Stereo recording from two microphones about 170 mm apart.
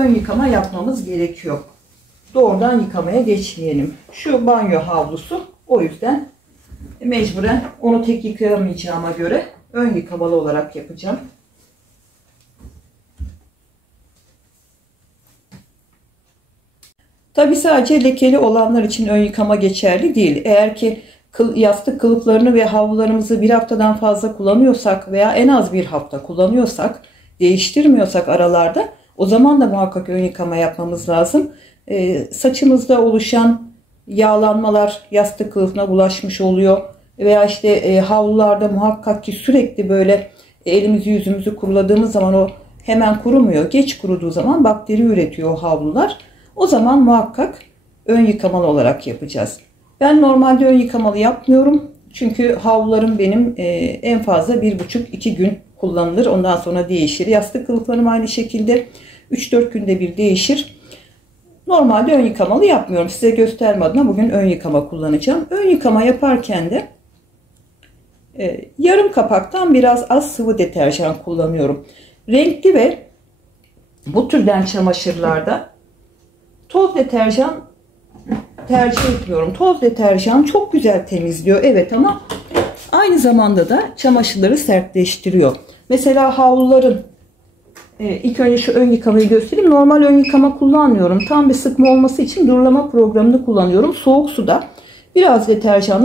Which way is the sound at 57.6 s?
35° left (ahead or behind).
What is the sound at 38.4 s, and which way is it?
Speech, 35° left (ahead or behind).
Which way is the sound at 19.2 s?
35° left (ahead or behind).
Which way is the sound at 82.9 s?
75° left (ahead or behind).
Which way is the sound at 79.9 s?
35° left (ahead or behind).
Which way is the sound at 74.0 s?
20° left (ahead or behind).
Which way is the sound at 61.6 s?
35° left (ahead or behind).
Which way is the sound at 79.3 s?
5° left (ahead or behind).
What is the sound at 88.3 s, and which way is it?
Speech, 10° left (ahead or behind).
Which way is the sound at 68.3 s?
40° left (ahead or behind).